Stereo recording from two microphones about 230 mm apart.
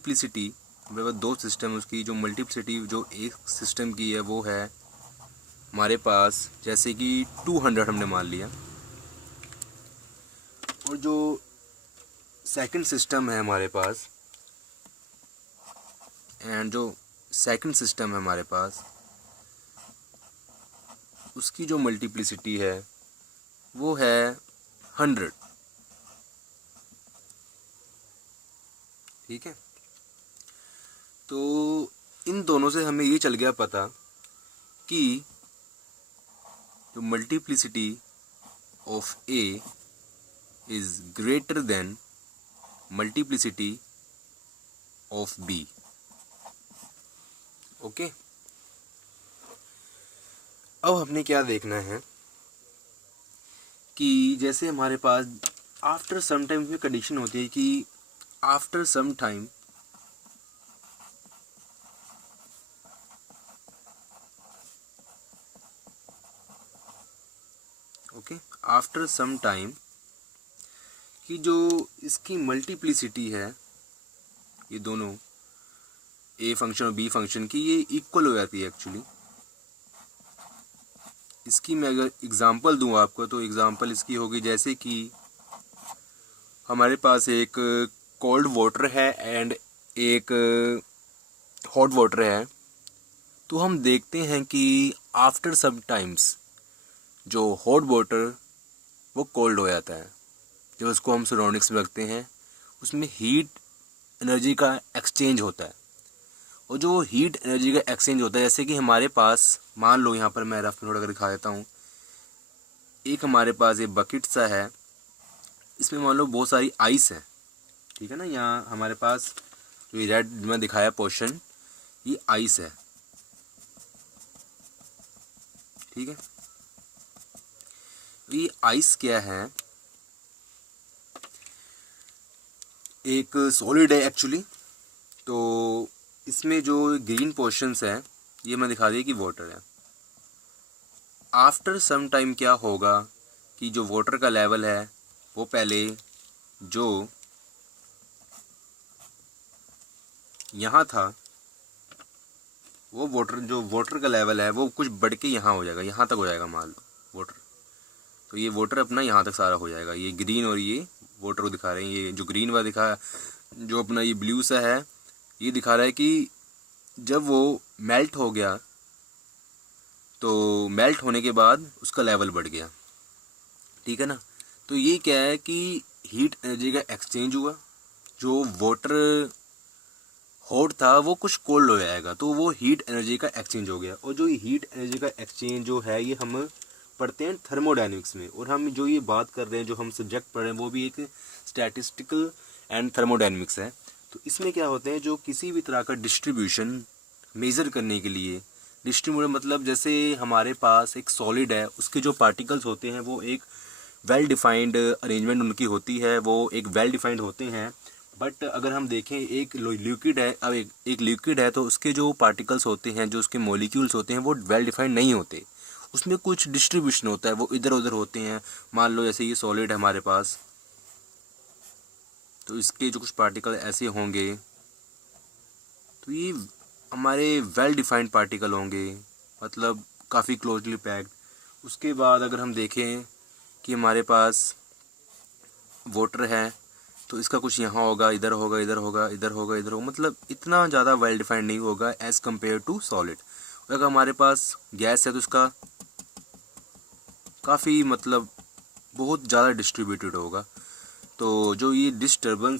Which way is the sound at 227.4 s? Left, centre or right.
Right.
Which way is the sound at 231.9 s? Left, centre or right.
Right.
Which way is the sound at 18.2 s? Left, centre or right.
Right.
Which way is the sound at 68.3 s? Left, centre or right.
Right.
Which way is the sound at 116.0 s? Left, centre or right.
Right.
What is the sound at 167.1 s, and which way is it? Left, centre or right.
Speech, right.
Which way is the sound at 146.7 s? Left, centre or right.
Right.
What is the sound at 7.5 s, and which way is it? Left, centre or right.
Speech, right.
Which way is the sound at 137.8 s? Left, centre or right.
Right.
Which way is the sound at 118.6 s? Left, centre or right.
Right.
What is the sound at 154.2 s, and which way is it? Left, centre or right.
Speech, right.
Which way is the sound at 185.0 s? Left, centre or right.
Right.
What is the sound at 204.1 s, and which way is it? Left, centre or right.
Speech, right.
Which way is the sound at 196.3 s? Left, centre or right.
Right.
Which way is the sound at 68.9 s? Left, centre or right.
Right.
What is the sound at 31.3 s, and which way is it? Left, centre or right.
Speech, right.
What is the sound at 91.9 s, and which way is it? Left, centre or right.
Speech, right.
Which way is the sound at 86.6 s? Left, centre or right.
Right.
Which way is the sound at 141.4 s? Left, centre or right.
Right.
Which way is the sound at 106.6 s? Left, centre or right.
Right.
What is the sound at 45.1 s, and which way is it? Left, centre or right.
Speech, right.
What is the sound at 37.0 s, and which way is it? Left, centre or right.
Speech, right.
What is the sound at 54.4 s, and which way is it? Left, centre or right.
Speech, right.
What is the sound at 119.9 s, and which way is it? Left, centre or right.
Speech, right.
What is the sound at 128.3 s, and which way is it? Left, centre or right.
Speech, right.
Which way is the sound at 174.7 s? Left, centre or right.
Right.